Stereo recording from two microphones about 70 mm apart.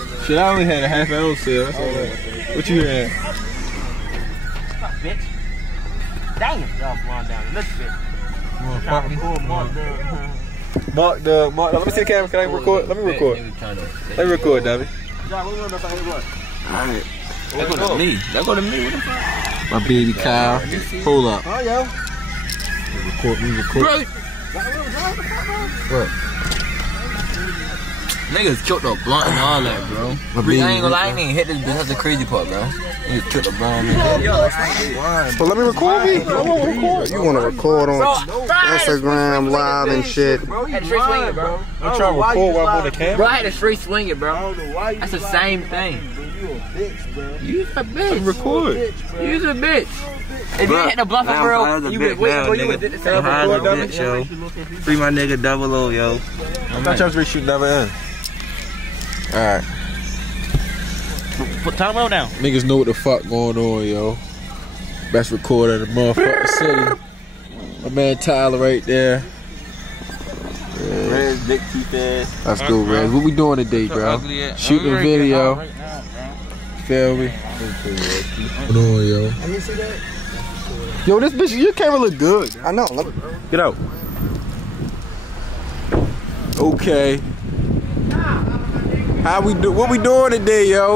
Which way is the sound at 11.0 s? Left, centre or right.
Right.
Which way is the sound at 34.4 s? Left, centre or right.
Left.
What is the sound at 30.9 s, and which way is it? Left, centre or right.
Speech, right.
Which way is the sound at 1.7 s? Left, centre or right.
Right.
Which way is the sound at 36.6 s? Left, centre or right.
Centre.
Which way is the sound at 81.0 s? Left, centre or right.
Right.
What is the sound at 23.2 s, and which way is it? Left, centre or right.
Speech, right.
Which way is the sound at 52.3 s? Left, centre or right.
Centre.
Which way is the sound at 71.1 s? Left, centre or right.
Left.